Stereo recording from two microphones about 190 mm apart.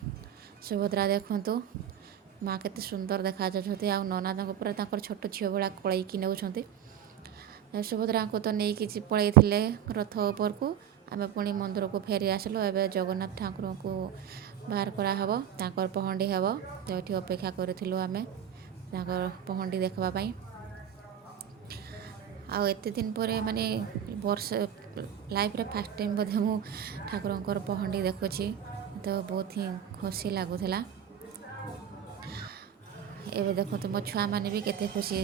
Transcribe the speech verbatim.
ସୁଭଦ୍ରା ଦେଖନ୍ତୁ ମା କେତେ ସୁନ୍ଦର ଦେଖାଯାଉଛନ୍ତି ଆଉ ନନା ତାଙ୍କୁ ପୁରା ତାଙ୍କର ଛୋଟ ଝିଅ ଭଳିଆ କୋଳେଇକି ନେଉଛନ୍ତି। ସୁଭଦ୍ରାଙ୍କୁ ତ ନେଇକି ପଳେଇଥିଲେ ରଥ ଉପରକୁ। ଆମେ ପୁଣି ମନ୍ଦିରକୁ ଫେରି ଆସିଲୁ। ଏବେ ଜଗନ୍ନାଥ ଠାକୁରଙ୍କୁ ବାହାର କରାହେବ, ତାଙ୍କର ପହଣ୍ଡି ହେବ। ଯେଉଁଠି ଅପେକ୍ଷା କରିଥିଲୁ ଆମେ ତାଙ୍କର ପହଣ୍ଡି ଦେଖିବା ପାଇଁ। ଆଉ ଏତେ ଦିନ ପରେ ମାନେ ବର୍ଷ ଲାଇଫ୍ରେ ଫାର୍ଷ୍ଟ ଟାଇମ୍ ବୋଧେ ମୁଁ ଠାକୁରଙ୍କର ପହଣ୍ଡି ଦେଖୁଛି, ତ ବହୁତ ହିଁ ଖୁସି ଲାଗୁଥିଲା। ଏବେ ଦେଖନ୍ତୁ ମୋ ଛୁଆମାନେ ବି କେତେ ଖୁସି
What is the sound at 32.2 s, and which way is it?
Gasp, 55° right (ahead or behind).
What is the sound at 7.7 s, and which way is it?
A woman's voice, 50° right (ahead or behind).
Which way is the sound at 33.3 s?
55° right (ahead or behind).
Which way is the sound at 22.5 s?
55° right (ahead or behind).